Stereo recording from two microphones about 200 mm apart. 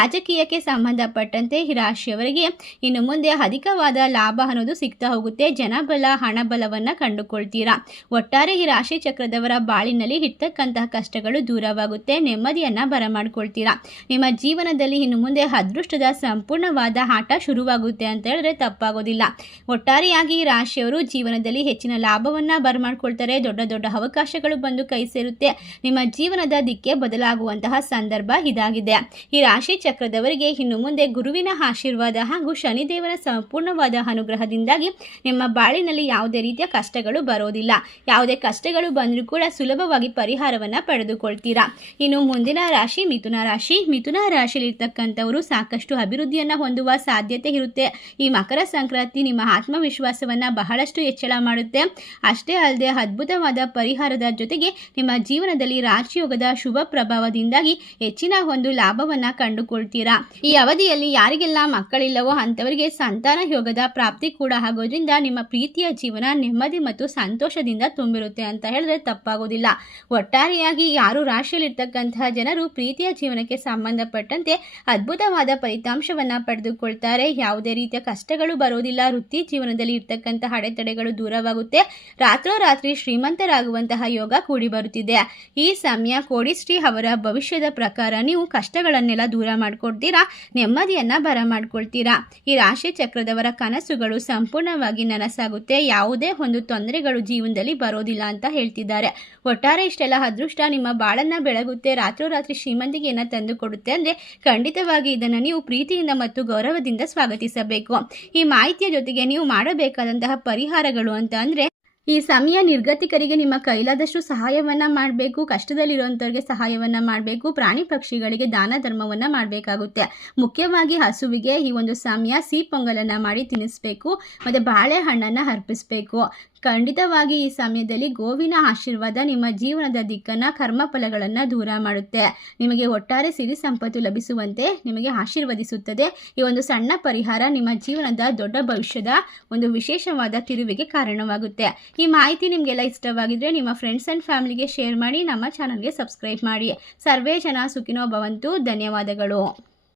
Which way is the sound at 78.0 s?
5° left (ahead or behind).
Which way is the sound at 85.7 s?
Centre (ahead or behind).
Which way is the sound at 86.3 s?
15° left (ahead or behind).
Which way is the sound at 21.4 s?
Centre (ahead or behind).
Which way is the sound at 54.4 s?
45° left (ahead or behind).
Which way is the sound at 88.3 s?
Centre (ahead or behind).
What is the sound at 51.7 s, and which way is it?
Speech, centre (ahead or behind).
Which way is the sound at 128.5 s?
15° left (ahead or behind).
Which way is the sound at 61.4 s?
5° left (ahead or behind).